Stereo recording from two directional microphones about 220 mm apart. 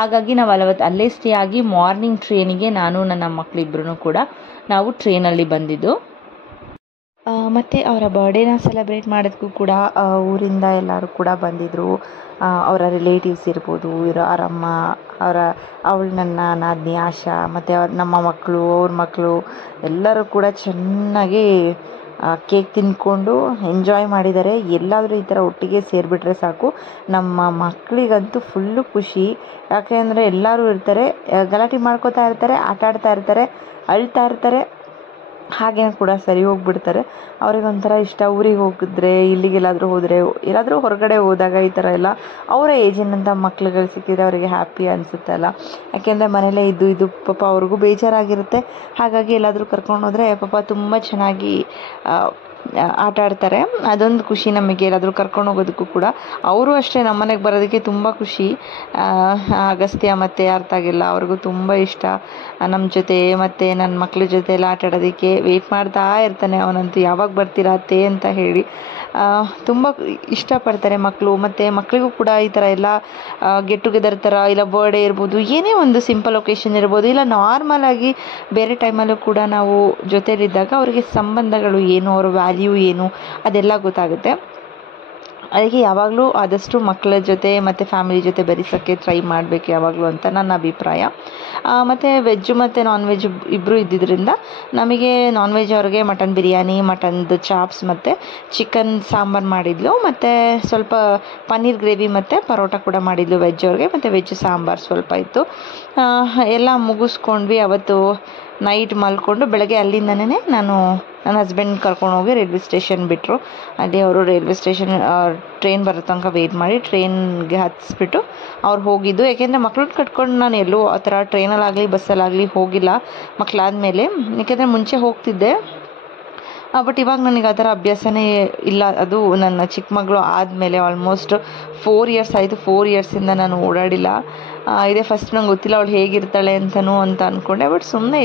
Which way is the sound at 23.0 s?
20° left (ahead or behind).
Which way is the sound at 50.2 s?
25° left (ahead or behind).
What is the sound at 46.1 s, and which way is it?
Speech, 25° left (ahead or behind).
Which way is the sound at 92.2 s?
20° left (ahead or behind).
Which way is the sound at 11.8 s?
20° left (ahead or behind).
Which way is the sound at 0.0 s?
15° left (ahead or behind).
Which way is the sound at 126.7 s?
20° left (ahead or behind).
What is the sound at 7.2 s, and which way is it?
Speech, 45° left (ahead or behind).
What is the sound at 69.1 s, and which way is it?
Speech, 20° left (ahead or behind).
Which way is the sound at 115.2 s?
20° left (ahead or behind).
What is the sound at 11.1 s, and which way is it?
A woman's voice, 10° left (ahead or behind).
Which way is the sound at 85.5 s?
20° left (ahead or behind).